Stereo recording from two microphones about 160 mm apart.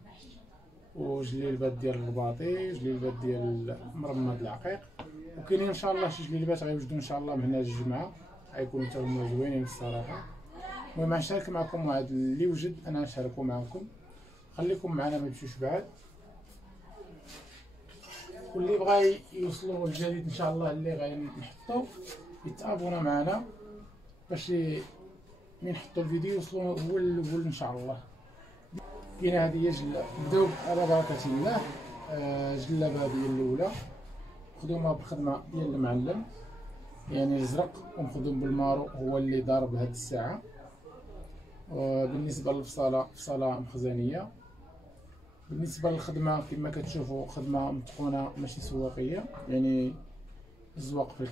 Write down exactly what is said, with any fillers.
وجليلبات ديال الرباطي، جليلبات ديال مرمد العقيق، وكاينين ان شاء الله شي جليلبات غيوجدوا ان شاء الله من هنا الجمعه غيكونوا حتى هما زوينين الصراحه. المهم غنشارك معكم واحد اللي وجد انا نشاركو معكم، خليكم معنا ما تمشيوش بعاد. واللي بغى يوصلوا الجديد ان شاء الله اللي غنحطو يتابونا معنا باش مين نحطو الفيديو يوصلوا هو الاول ان شاء الله. كاينه هذه هي جله، نبداو على بركه الله. آه جلابه هذه الاولى مخدومه بالخدمه ديال المعلم، يعني الزرق ومخدوم بالمارو هو اللي ضارب هاد الساعه. وبالنسبه للفصاله فصاله مخزنيه. بالنسبه للخدمه كما كتشوفوا خدمه متقونه ماشي سواقيه، يعني الزواق في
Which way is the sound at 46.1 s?
20° left (ahead or behind).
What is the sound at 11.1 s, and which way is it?
A man's voice, 20° left (ahead or behind).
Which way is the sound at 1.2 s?
20° left (ahead or behind).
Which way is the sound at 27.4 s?
20° left (ahead or behind).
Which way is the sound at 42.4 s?
20° left (ahead or behind).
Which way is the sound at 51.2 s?
20° left (ahead or behind).